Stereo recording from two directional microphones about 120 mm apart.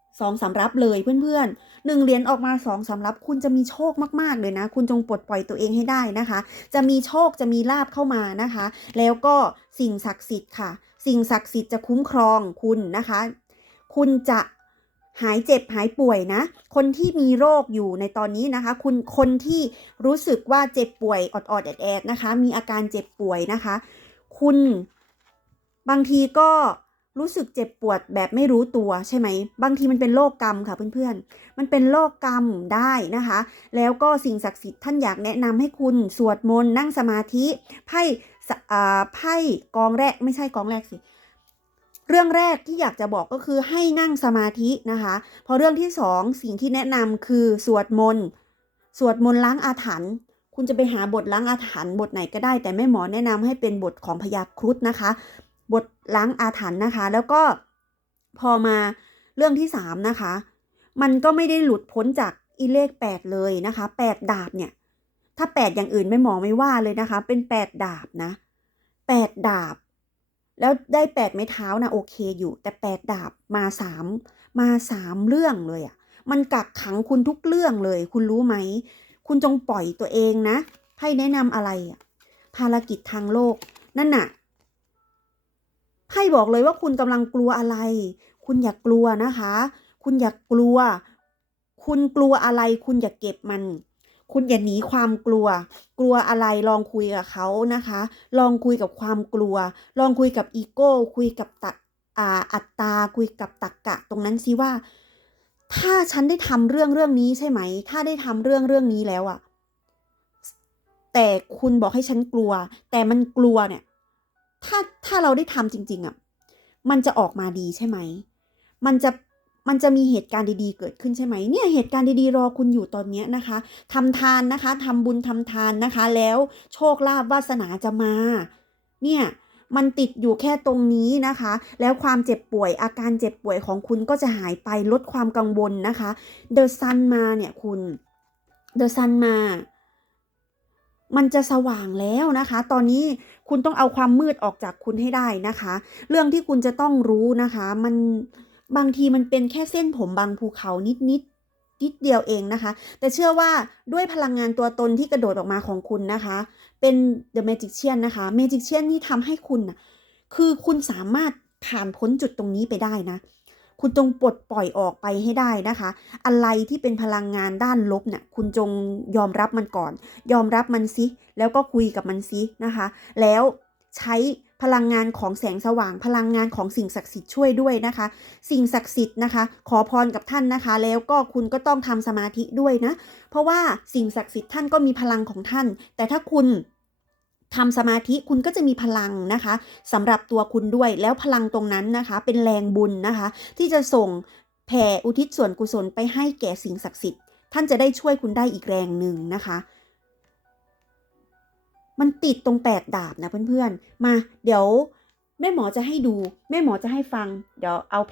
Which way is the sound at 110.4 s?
30° left (ahead or behind).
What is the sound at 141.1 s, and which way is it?
A woman's voice, 35° left (ahead or behind).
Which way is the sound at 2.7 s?
30° left (ahead or behind).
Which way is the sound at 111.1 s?
35° left (ahead or behind).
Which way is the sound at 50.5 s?
40° left (ahead or behind).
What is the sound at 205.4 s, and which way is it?
A woman's voice, 45° left (ahead or behind).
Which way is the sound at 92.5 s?
35° left (ahead or behind).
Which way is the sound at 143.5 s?
10° left (ahead or behind).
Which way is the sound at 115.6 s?
30° left (ahead or behind).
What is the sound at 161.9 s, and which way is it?
A woman's voice, 30° left (ahead or behind).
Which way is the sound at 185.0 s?
30° left (ahead or behind).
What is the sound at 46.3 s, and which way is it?
A woman's voice, 30° left (ahead or behind).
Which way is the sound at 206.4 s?
20° left (ahead or behind).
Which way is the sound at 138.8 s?
35° left (ahead or behind).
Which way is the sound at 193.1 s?
35° left (ahead or behind).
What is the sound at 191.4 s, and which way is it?
A woman's voice, 25° left (ahead or behind).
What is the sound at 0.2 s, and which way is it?
A woman's voice, 50° left (ahead or behind).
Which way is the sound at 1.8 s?
30° left (ahead or behind).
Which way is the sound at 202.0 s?
30° left (ahead or behind).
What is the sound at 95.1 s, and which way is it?
A woman's voice, 30° left (ahead or behind).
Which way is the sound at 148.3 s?
35° left (ahead or behind).